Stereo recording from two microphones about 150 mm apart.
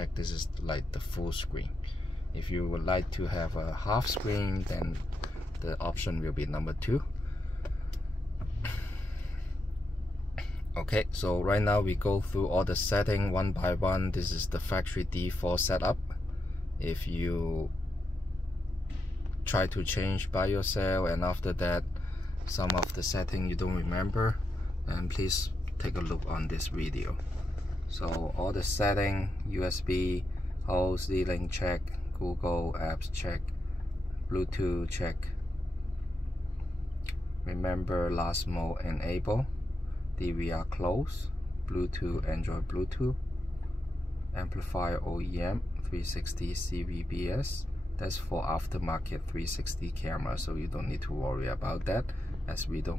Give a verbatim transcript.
This is like the full screen. If you would like to have a half screen, then the option will be number two. Okay, so right now we go through all the settings one by one. This is the factory default setup. If you try to change by yourself and after that some of the settings you don't remember, then please take a look on this video. So all the setting, U S B, host, D-Link check, Google Apps check, Bluetooth check, remember last mode enable, D V R close, Bluetooth, Android Bluetooth, amplifier O E M, three sixty C V B S. That's for aftermarket three sixty camera, so you don't need to worry about that, as we don't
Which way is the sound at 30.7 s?
20° left (ahead or behind).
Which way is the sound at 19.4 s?
15° left (ahead or behind).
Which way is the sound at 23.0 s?
20° left (ahead or behind).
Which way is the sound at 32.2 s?
15° left (ahead or behind).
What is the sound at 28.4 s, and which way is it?
Speech, 20° left (ahead or behind).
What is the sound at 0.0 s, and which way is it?
Speech, 30° left (ahead or behind).